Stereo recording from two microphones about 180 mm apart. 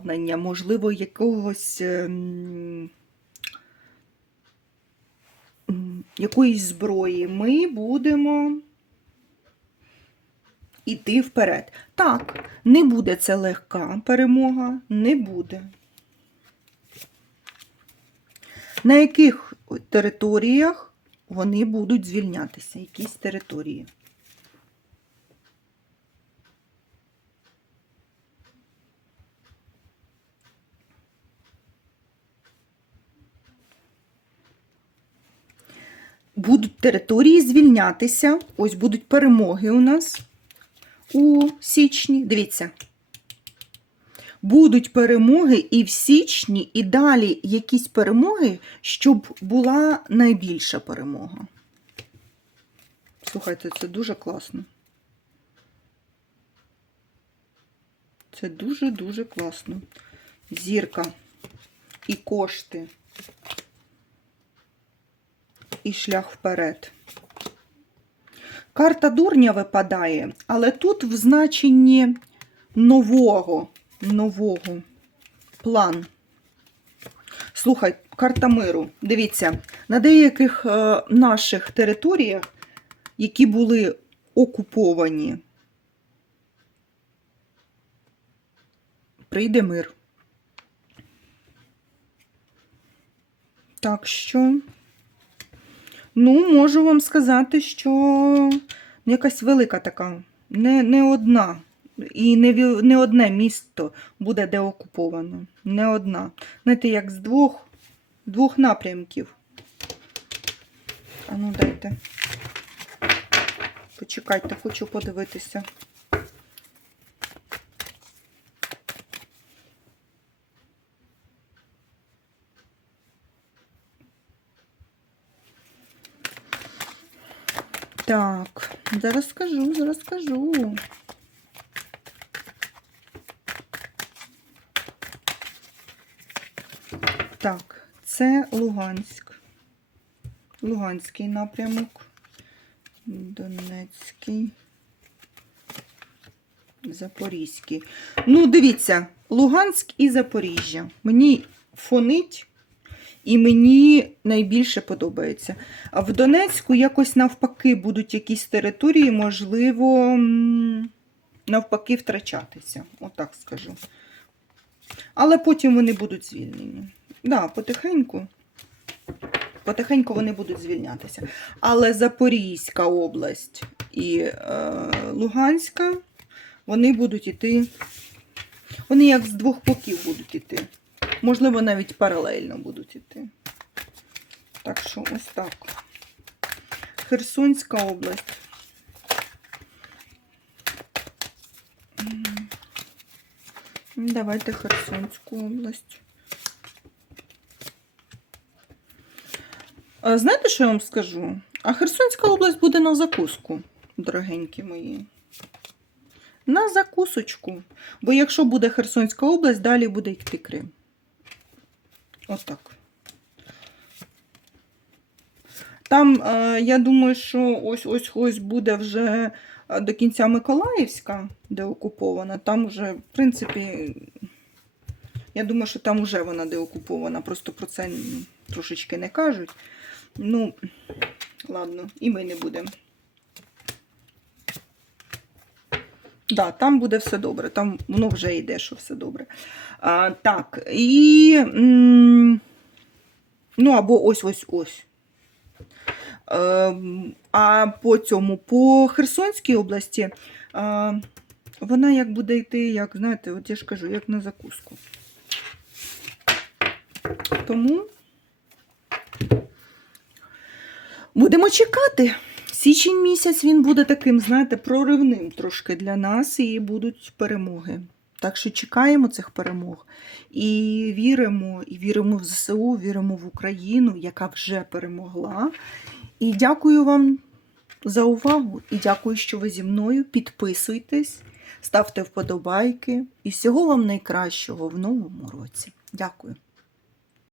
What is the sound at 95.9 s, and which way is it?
Speech, 30° right (ahead or behind).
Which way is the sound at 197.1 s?
25° right (ahead or behind).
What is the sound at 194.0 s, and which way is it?
Speech, 10° right (ahead or behind).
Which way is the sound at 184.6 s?
40° right (ahead or behind).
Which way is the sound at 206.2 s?
25° right (ahead or behind).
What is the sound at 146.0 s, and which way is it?
Shuffling cards, 5° right (ahead or behind).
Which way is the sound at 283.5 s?
30° right (ahead or behind).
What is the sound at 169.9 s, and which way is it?
A woman's voice, 40° right (ahead or behind).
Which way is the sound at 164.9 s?
35° right (ahead or behind).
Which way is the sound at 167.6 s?
35° right (ahead or behind).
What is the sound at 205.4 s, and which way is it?
Shuffling cards, 30° right (ahead or behind).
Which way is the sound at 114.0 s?
20° right (ahead or behind).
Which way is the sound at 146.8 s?
25° right (ahead or behind).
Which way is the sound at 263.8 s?
35° right (ahead or behind).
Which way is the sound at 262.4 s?
40° right (ahead or behind).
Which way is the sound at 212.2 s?
35° right (ahead or behind).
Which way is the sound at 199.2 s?
30° right (ahead or behind).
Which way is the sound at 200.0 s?
30° right (ahead or behind).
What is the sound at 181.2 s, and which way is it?
Speech, 35° right (ahead or behind).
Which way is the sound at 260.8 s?
30° right (ahead or behind).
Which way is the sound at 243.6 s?
30° right (ahead or behind).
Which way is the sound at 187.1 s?
40° right (ahead or behind).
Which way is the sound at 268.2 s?
25° right (ahead or behind).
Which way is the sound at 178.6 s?
30° right (ahead or behind).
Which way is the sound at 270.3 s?
40° right (ahead or behind).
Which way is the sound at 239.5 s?
30° right (ahead or behind).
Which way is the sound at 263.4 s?
25° right (ahead or behind).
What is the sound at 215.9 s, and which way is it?
Speech, 30° right (ahead or behind).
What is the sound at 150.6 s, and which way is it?
Speech, 25° right (ahead or behind).